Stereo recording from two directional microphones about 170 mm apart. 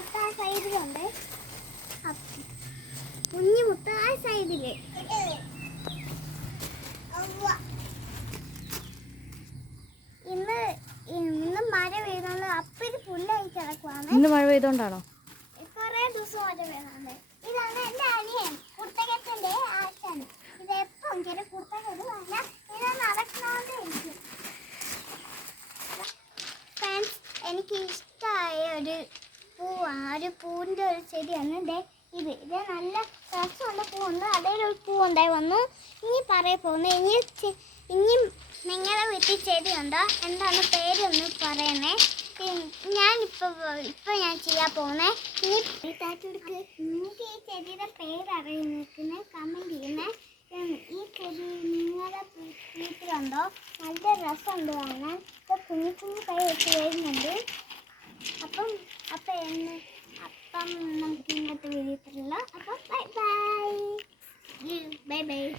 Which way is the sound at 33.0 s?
15° left (ahead or behind).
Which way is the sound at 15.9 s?
30° left (ahead or behind).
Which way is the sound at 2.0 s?
70° left (ahead or behind).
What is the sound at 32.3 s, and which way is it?
A child's voice, 5° left (ahead or behind).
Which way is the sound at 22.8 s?
15° left (ahead or behind).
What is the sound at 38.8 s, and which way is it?
A child's voice, centre (ahead or behind).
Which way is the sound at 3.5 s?
55° left (ahead or behind).